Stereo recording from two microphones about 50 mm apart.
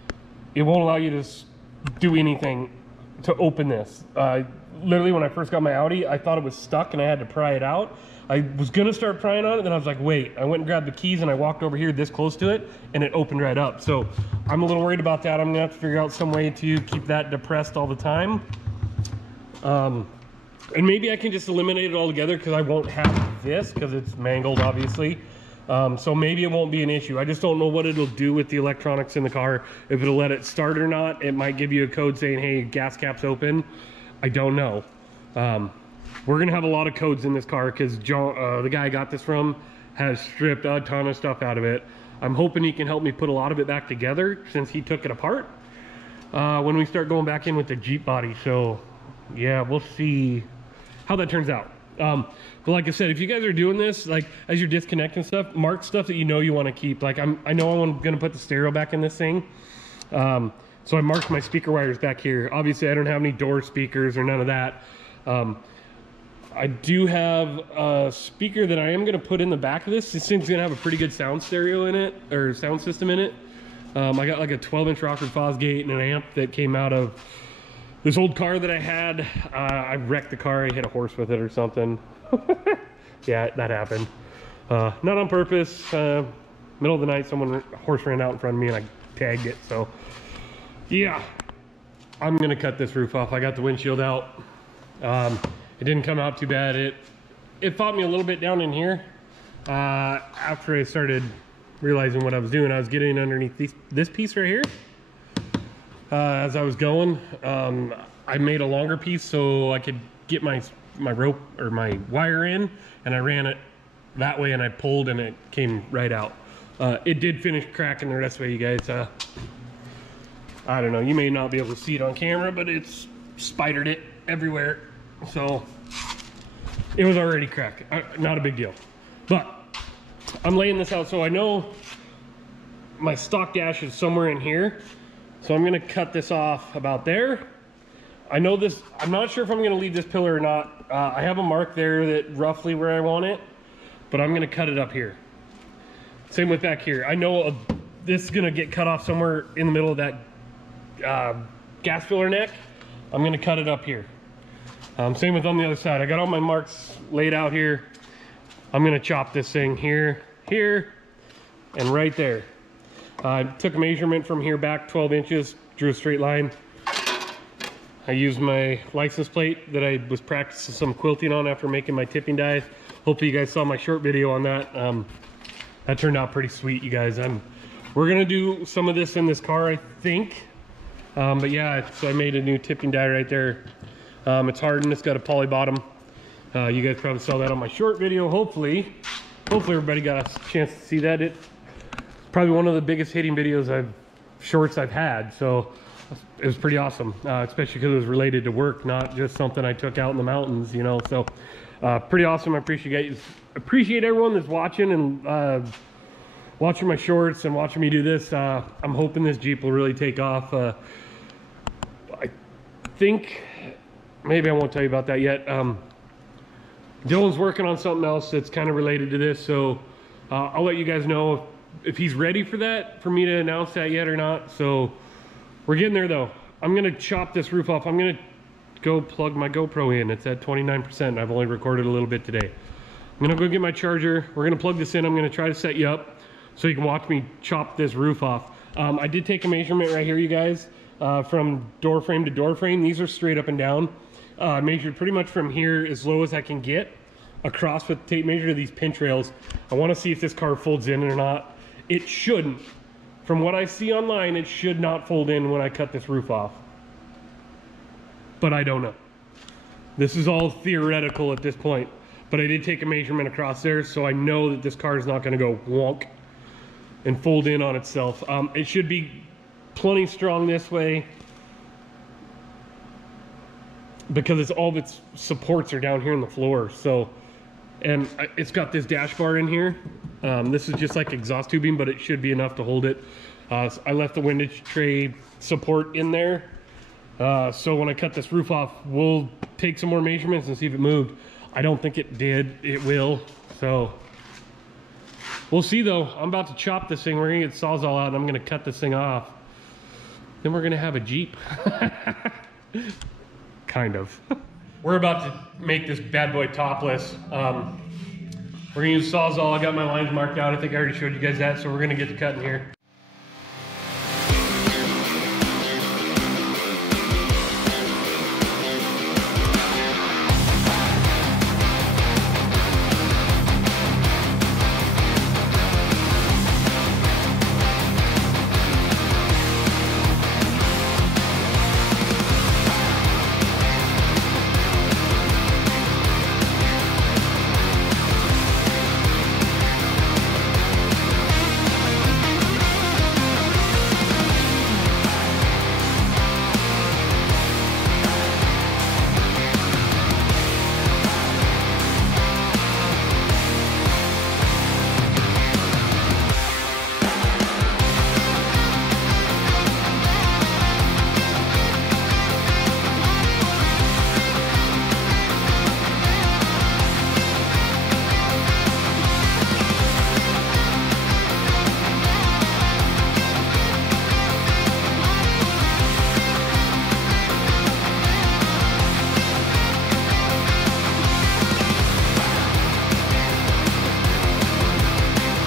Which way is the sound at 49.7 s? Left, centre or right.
Left.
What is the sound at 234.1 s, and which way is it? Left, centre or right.
Speech, centre.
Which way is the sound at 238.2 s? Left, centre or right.
Left.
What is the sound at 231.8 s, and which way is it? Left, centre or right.
Speech, right.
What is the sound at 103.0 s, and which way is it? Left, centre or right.
Speech, left.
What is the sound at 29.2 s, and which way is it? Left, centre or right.
Speech, centre.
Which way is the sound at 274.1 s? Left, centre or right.
Right.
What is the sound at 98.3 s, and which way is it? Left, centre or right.
Speech, left.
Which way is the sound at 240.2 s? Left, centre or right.
Left.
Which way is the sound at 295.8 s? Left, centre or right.
Left.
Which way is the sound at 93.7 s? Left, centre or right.
Left.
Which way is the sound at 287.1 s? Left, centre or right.
Left.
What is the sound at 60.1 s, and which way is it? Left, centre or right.
Speech, right.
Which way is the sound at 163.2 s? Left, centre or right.
Centre.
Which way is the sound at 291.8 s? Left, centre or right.
Left.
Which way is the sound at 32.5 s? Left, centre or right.
Right.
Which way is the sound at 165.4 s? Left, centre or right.
Right.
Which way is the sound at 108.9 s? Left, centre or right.
Left.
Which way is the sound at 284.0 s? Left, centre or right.
Left.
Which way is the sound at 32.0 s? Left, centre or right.
Right.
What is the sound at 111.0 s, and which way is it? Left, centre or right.
Speech, left.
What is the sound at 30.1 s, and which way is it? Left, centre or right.
Speech, right.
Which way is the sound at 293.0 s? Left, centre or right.
Left.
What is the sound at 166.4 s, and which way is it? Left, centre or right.
Dishes, centre.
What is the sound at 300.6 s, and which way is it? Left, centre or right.
Speech, left.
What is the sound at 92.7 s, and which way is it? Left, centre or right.
Speech, centre.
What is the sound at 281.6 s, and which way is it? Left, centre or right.
Speech, left.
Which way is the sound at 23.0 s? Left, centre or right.
Centre.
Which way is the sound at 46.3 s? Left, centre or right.
Left.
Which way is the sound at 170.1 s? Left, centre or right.
Centre.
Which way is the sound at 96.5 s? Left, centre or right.
Left.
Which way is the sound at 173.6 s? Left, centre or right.
Centre.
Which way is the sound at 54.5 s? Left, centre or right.
Left.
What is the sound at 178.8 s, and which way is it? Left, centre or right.
Speech, left.